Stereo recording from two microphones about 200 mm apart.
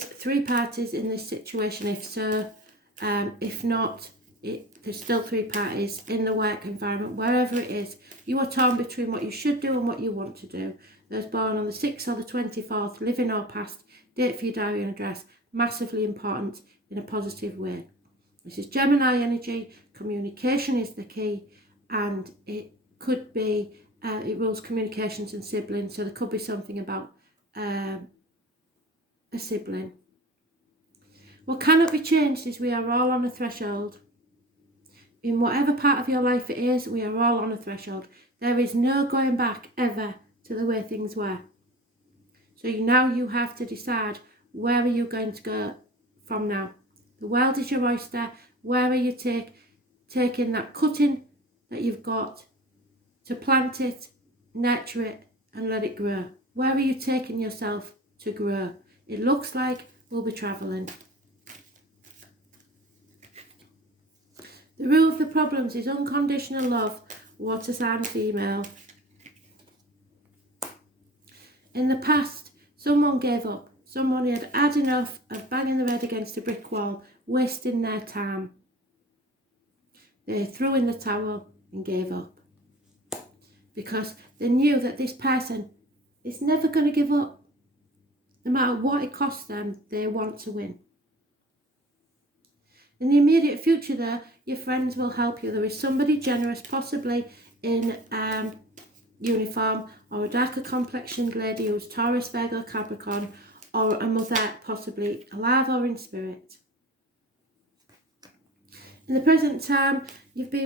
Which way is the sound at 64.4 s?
50° right (ahead or behind).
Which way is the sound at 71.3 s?
50° right (ahead or behind).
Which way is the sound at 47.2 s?
50° right (ahead or behind).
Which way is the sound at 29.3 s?
50° right (ahead or behind).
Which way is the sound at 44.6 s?
50° right (ahead or behind).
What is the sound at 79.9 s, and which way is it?
Speech, 50° right (ahead or behind).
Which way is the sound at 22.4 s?
50° right (ahead or behind).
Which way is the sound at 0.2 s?
50° right (ahead or behind).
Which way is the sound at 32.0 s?
50° right (ahead or behind).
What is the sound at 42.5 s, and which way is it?
A woman's voice, 50° right (ahead or behind).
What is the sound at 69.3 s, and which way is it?
Dishes, 35° right (ahead or behind).